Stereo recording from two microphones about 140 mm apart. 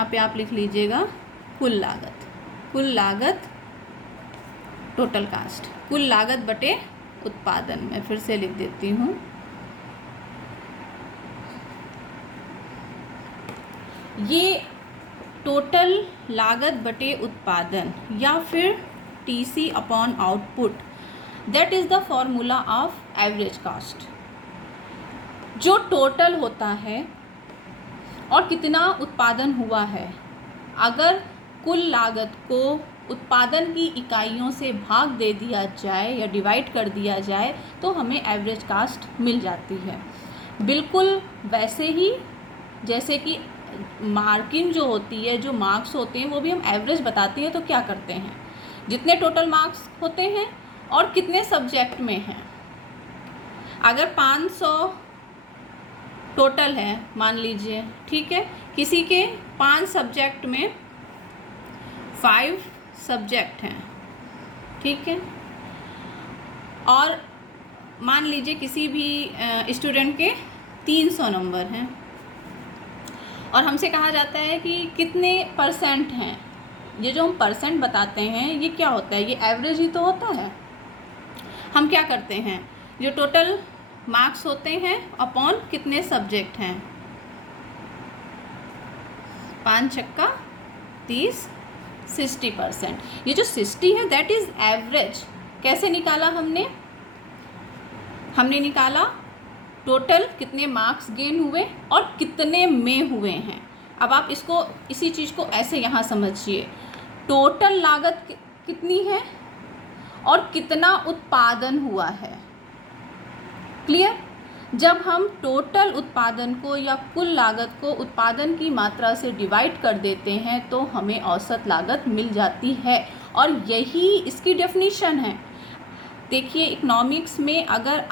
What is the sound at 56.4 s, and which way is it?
A woman's voice, 55° left (ahead or behind).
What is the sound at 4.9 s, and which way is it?
A woman's voice, 75° left (ahead or behind).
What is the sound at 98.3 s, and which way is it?
A woman's voice, 45° left (ahead or behind).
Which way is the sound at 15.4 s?
45° left (ahead or behind).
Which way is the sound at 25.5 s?
35° left (ahead or behind).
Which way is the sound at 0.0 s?
70° left (ahead or behind).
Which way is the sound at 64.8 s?
60° left (ahead or behind).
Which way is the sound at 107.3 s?
40° left (ahead or behind).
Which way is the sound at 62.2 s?
60° left (ahead or behind).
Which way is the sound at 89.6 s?
60° left (ahead or behind).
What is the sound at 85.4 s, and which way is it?
A woman's voice, 60° left (ahead or behind).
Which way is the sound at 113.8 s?
25° left (ahead or behind).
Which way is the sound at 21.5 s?
40° left (ahead or behind).